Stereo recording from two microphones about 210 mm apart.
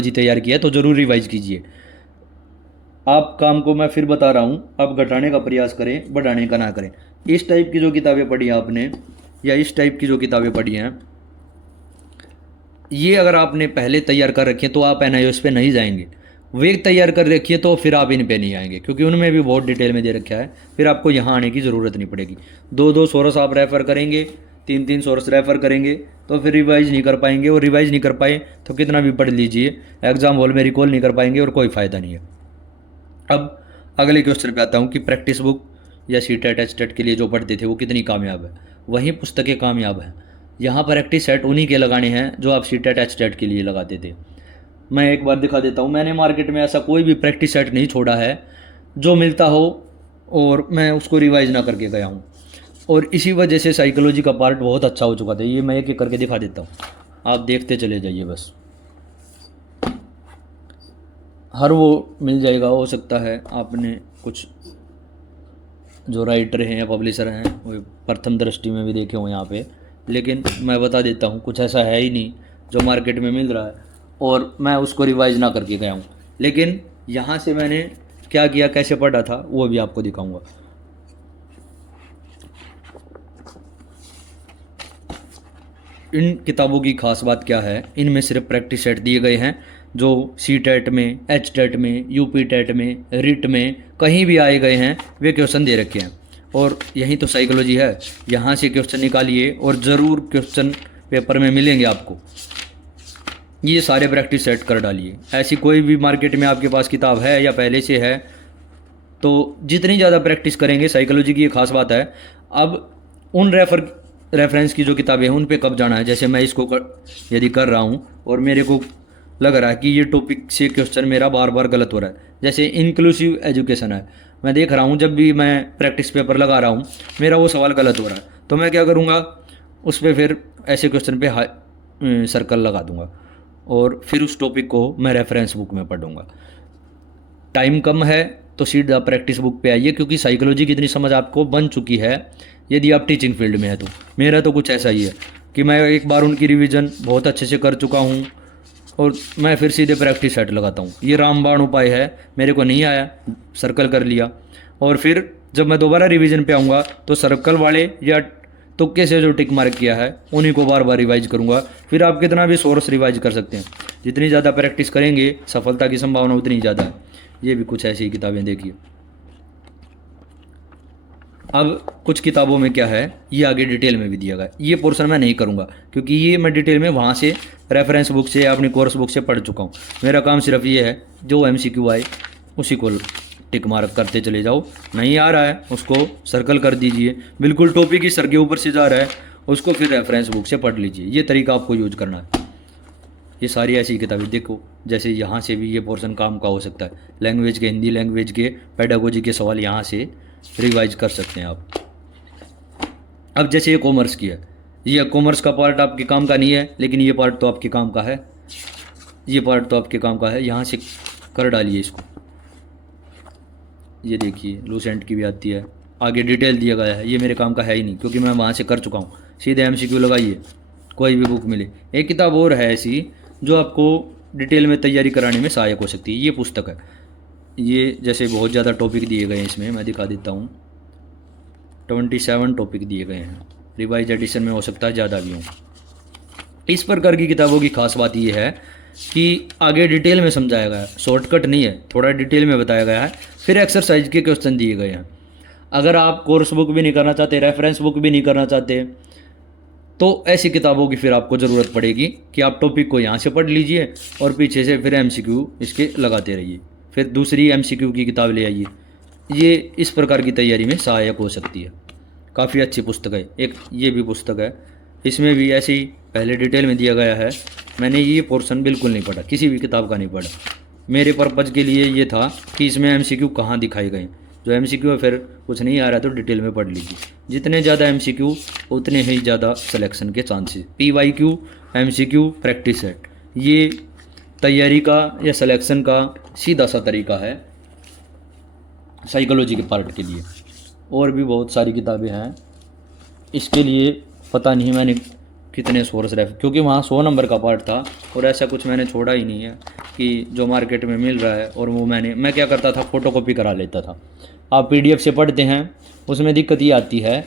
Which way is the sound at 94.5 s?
50° right (ahead or behind).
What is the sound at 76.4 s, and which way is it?
Speech, 45° right (ahead or behind).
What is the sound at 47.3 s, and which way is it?
A man's voice, 50° right (ahead or behind).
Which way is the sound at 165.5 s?
50° right (ahead or behind).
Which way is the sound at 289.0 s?
35° right (ahead or behind).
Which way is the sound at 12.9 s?
55° right (ahead or behind).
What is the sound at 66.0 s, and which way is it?
Speech, 25° right (ahead or behind).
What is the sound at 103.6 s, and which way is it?
A man's voice, 55° right (ahead or behind).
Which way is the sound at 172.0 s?
50° right (ahead or behind).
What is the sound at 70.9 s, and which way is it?
Speech, 40° right (ahead or behind).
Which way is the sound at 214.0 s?
50° right (ahead or behind).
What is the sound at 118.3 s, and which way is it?
Speech, 45° right (ahead or behind).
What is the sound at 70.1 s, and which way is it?
A man's voice, 45° right (ahead or behind).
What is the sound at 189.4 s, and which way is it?
Speech, 55° right (ahead or behind).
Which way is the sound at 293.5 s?
25° right (ahead or behind).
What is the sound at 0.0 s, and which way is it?
A man's voice, 45° right (ahead or behind).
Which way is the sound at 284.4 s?
55° right (ahead or behind).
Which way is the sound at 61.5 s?
20° right (ahead or behind).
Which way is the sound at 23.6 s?
50° right (ahead or behind).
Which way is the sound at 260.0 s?
50° right (ahead or behind).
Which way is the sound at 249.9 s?
45° right (ahead or behind).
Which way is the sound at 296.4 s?
30° right (ahead or behind).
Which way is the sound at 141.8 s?
50° right (ahead or behind).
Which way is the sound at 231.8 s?
50° right (ahead or behind).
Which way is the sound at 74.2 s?
10° right (ahead or behind).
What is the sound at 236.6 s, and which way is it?
A man's voice, 50° right (ahead or behind).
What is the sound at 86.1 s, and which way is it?
Speech, 50° right (ahead or behind).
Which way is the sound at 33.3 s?
50° right (ahead or behind).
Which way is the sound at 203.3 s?
50° right (ahead or behind).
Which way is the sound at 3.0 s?
40° right (ahead or behind).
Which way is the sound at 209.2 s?
50° right (ahead or behind).